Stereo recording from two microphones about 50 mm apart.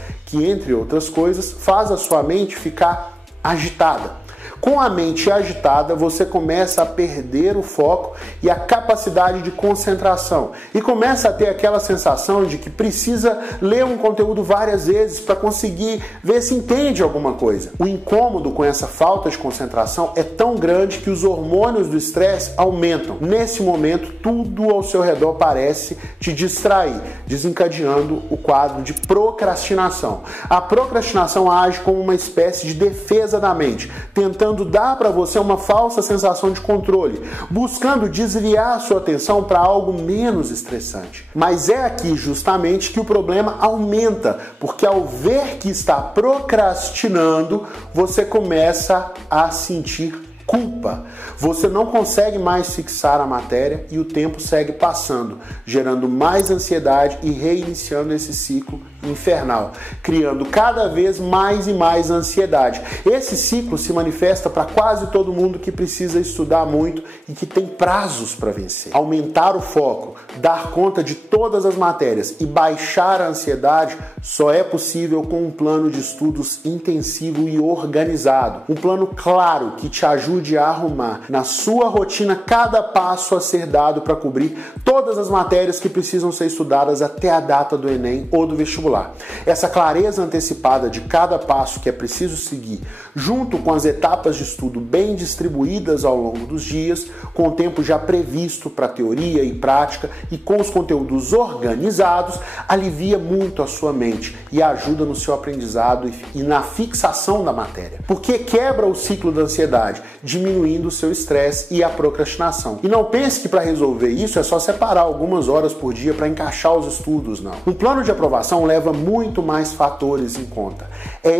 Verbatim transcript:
que, entre outras coisas, faz a sua mente ficar agitada. Com a mente agitada, você começa a perder o foco e a capacidade de concentração. E começa a ter aquela sensação de que precisa ler um conteúdo várias vezes para conseguir ver se entende alguma coisa. O incômodo com essa falta de concentração é tão grande que os hormônios do estresse aumentam. Nesse momento, tudo ao seu redor parece te distrair, desencadeando o quadro de procrastinação. A procrastinação age como uma espécie de defesa da mente, tentando dar para você uma falsa sensação de controle, buscando desviar a sua atenção para algo menos estressante. Mas é aqui justamente que o problema aumenta, porque ao ver que está procrastinando, você começa a sentir culpa. Você não consegue mais fixar a matéria e o tempo segue passando, gerando mais ansiedade e reiniciando esse ciclo infernal, criando cada vez mais e mais ansiedade. Esse ciclo se manifesta para quase todo mundo que precisa estudar muito e que tem prazos para vencer. Aumentar o foco, dar conta de todas as matérias e baixar a ansiedade só é possível com um plano de estudos intensivo e organizado. Um plano claro que te ajude a arrumar na sua rotina cada passo a ser dado para cobrir todas as matérias que precisam ser estudadas até a data do Enem ou do vestibular. Essa clareza antecipada de cada passo que é preciso seguir, junto com as etapas de estudo bem distribuídas ao longo dos dias, com o tempo já previsto para teoria e prática e com os conteúdos organizados, alivia muito a sua mente e ajuda no seu aprendizado e na fixação da matéria. Porque quebra o ciclo da ansiedade, diminuindo o seu estresse e a procrastinação. E não pense que para resolver isso é só separar algumas horas por dia para encaixar os estudos, não. Um plano de aprovação leva muito mais fatores em conta. É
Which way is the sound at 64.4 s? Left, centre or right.
Centre.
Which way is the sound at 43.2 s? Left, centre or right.
Right.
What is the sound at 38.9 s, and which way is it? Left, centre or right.
Music, centre.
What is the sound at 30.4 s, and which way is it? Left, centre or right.
Speech, centre.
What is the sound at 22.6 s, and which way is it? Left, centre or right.
Music, centre.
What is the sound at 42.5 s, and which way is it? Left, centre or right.
Speech, right.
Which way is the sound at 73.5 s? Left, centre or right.
Right.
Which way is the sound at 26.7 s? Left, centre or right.
Right.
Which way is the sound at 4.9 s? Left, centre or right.
Right.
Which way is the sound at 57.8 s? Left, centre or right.
Right.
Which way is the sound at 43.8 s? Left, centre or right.
Centre.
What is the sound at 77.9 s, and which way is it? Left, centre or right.
Speech, centre.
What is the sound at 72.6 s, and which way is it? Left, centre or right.
Mantra, right.